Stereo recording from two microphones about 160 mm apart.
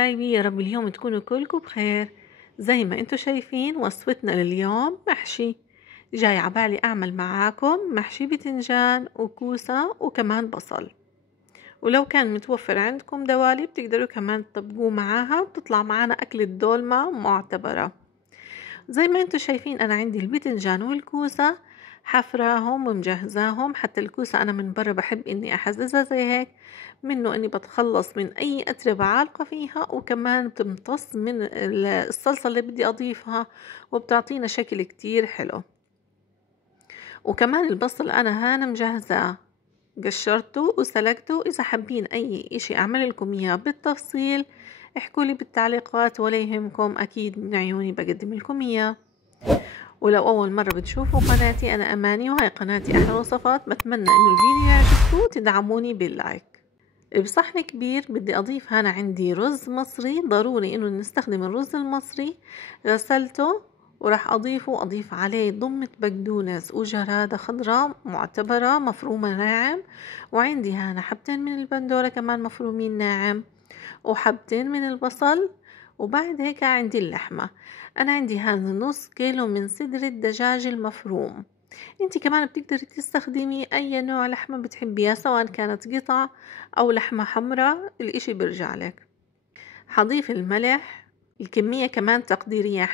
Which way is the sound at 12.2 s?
30° left (ahead or behind).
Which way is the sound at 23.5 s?
40° left (ahead or behind).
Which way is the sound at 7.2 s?
40° left (ahead or behind).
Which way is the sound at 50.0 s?
40° left (ahead or behind).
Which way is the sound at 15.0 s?
40° left (ahead or behind).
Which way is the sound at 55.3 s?
40° left (ahead or behind).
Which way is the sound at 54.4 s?
Centre (ahead or behind).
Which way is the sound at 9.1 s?
40° left (ahead or behind).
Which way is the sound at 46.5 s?
35° left (ahead or behind).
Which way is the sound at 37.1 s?
35° left (ahead or behind).